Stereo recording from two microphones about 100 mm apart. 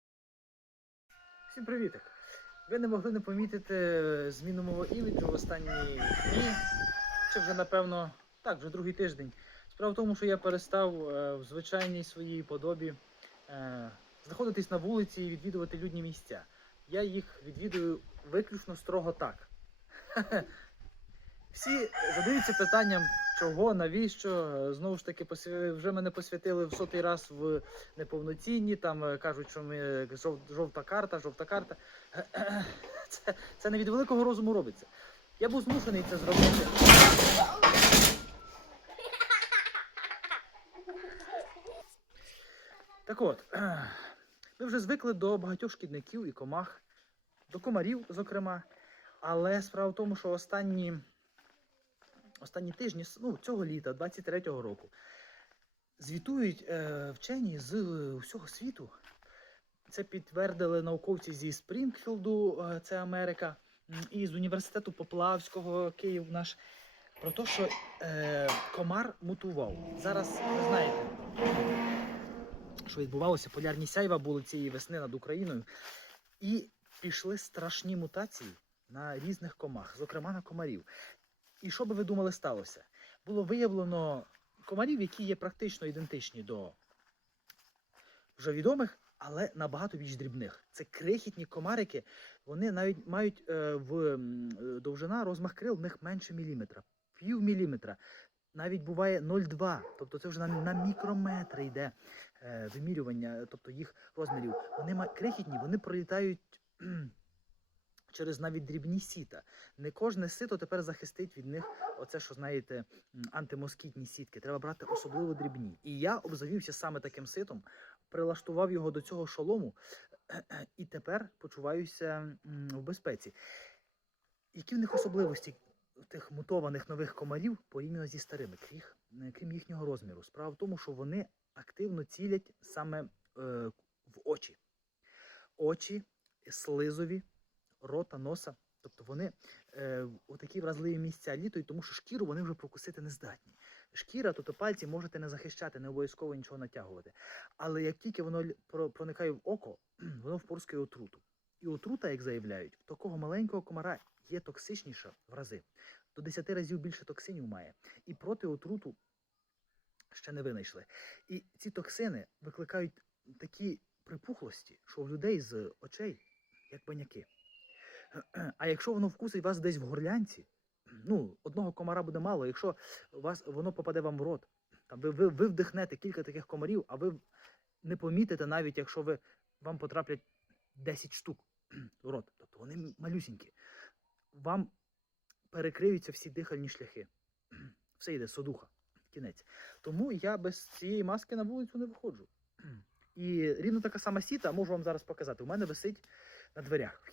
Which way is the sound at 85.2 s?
45° right (ahead or behind).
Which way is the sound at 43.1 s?
40° right (ahead or behind).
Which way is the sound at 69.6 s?
50° right (ahead or behind).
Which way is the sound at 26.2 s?
30° right (ahead or behind).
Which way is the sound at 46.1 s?
25° right (ahead or behind).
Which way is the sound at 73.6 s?
35° right (ahead or behind).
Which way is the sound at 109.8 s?
30° right (ahead or behind).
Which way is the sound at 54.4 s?
40° right (ahead or behind).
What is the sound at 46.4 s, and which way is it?
Speech, 35° right (ahead or behind).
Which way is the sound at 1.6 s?
30° right (ahead or behind).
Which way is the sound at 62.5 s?
40° right (ahead or behind).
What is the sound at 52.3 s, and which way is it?
Speech, 35° right (ahead or behind).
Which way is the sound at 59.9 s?
35° right (ahead or behind).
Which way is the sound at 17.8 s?
30° right (ahead or behind).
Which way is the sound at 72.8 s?
50° right (ahead or behind).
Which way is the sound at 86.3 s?
55° right (ahead or behind).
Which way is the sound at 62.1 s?
65° right (ahead or behind).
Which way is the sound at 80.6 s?
25° right (ahead or behind).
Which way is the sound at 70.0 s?
40° right (ahead or behind).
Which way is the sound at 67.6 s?
40° right (ahead or behind).